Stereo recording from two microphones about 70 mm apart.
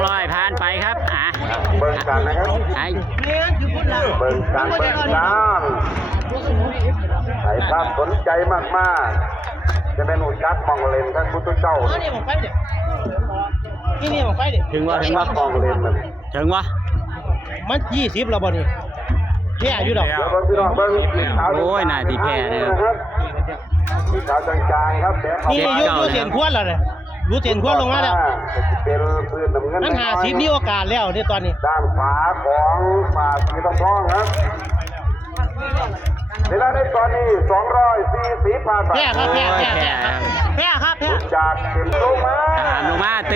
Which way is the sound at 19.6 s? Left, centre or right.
Centre.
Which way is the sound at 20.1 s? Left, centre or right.
Left.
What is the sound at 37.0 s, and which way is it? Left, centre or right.
A man's voice, left.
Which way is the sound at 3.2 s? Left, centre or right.
Left.